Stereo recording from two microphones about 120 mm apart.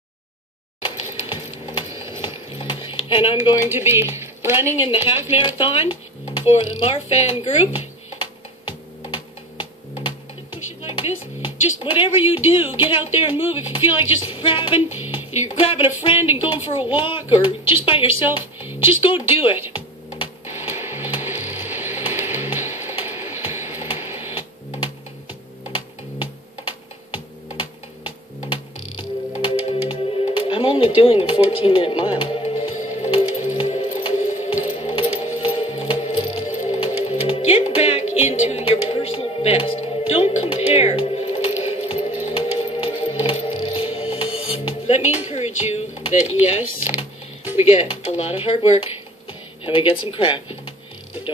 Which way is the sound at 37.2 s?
50° left (ahead or behind).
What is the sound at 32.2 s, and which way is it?
Music, 55° left (ahead or behind).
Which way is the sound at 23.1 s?
20° right (ahead or behind).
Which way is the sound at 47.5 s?
60° left (ahead or behind).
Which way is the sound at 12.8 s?
50° left (ahead or behind).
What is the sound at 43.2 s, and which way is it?
Music, 50° left (ahead or behind).